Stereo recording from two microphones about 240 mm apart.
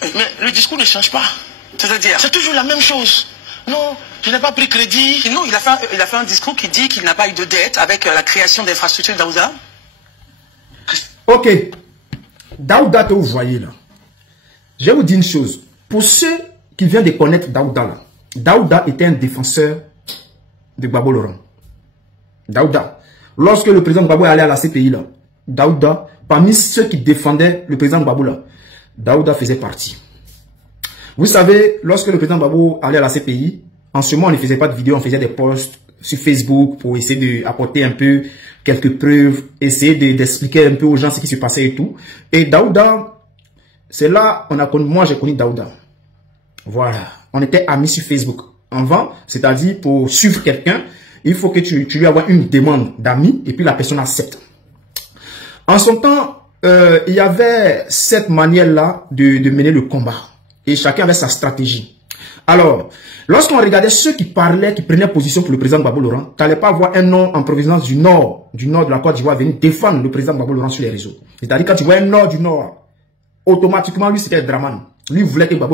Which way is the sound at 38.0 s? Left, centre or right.
Left.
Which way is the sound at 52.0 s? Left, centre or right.
Left.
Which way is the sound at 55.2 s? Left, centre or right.
Left.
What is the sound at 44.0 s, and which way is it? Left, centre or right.
Speech, left.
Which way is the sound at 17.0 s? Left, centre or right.
Left.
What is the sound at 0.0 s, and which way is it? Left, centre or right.
Speech, centre.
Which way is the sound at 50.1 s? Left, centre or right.
Left.